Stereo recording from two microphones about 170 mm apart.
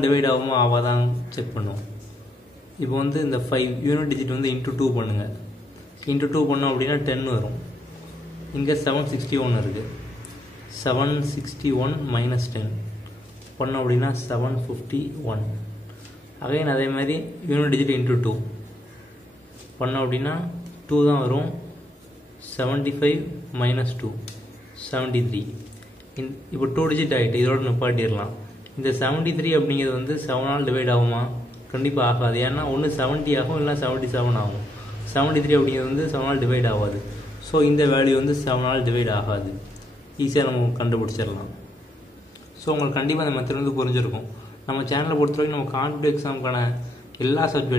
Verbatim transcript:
Divide ஆகுமா ஆகாதான் check பண்ணுவோம். இப்போ வந்து இந்த ஃபைவ் யூனிட் டிஜிட் வந்து இன்ட்டு டூ பண்ணுங்கள். இன்ட்டு டூ பண்ணோம் அப்படின்னா டென் வரும். இங்கே செவன் சிக்ஸ்டி ஒன் இருக்குது. Seven sixty one minus ten பண்ணோம் அப்படின்னா செவன் ஃபிஃப்டி ஒன். அகைன் அதே மாதிரி யூனிட் டிஜிட் இன்ட்டு டூ பண்ணோம் அப்படின்னா டூ தான் வரும். Seventy five minus two seventy three. இன் இப்போ டூ டிஜிட் ஆகிட்டு இதோட நிப்பாட்டிடலாம். இந்த செவன்ட்டி த்ரீ அப்படிங்கிறது வந்து செவனால் டிவைட் ஆகுமா? கண்டிப்பாக ஆகாது. ஏன்னா ஒன்று செவன்ட்டி ஆகும் இல்லைனா செவன்ட்டி செவன் ஆகும். செவன்ட்டி த்ரீ அப்படிங்கிறது வந்து செவனால் டிவைட் ஆகாது. ஸோ இந்த வேல்யூ வந்து செவனால் டிவைட் ஆகாது. ஈஸியாக நம்ம கண்டுபிடிச்சிடலாம். ஸோ உங்களுக்கு கண்டிப்பாக அந்த மெத்தட் வந்து புரிஞ்சிருக்கும். நம்ம சேனலை பொறுத்த வரைக்கும் நம்ம காம்படிட்டிவ் எக்ஸாமுக்கான எல்லா சப்ஜெக்ட்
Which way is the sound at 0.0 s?
20° left (ahead or behind).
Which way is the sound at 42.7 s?
20° left (ahead or behind).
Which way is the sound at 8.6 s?
20° left (ahead or behind).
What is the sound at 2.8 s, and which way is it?
A man's voice, 20° left (ahead or behind).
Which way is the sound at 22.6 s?
10° left (ahead or behind).